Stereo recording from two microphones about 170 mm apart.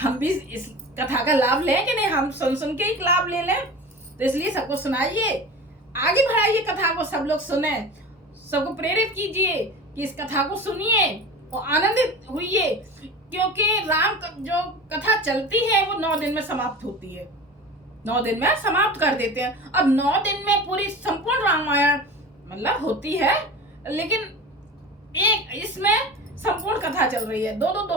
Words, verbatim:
हम भी इस कथा का लाभ लें कि नहीं, हम सुन सुन के एक लाभ ले लें। तो इसलिए सबको सुनाइए, आगे बढ़ाइए कथा को, सब लोग सुने, सबको प्रेरित कीजिए कि इस कथा को सुनिए और आनंदित होइए, क्योंकि राम जो कथा चलती है वो नौ दिन में समाप्त होती है, नौ दिन में समाप्त कर देते हैं। अब नौ दिन में पूरी संपूर्ण रामायण मतलब होती है, लेकिन एक इसमें संपूर्ण कथा चल रही है, दो दो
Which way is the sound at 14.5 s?
10° right (ahead or behind).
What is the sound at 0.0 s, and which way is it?
A woman's voice, 10° right (ahead or behind).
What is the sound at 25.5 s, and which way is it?
A woman's voice, 10° right (ahead or behind).